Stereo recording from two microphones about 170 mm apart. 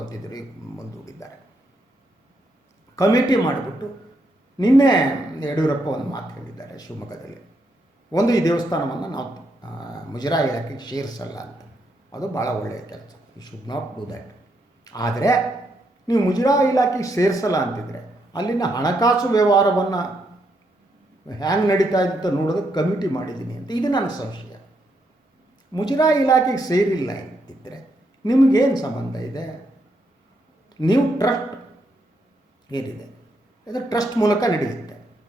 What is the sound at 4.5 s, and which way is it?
Speech, 25° left (ahead or behind).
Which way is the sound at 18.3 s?
25° left (ahead or behind).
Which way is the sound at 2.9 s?
20° left (ahead or behind).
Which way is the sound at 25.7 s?
25° left (ahead or behind).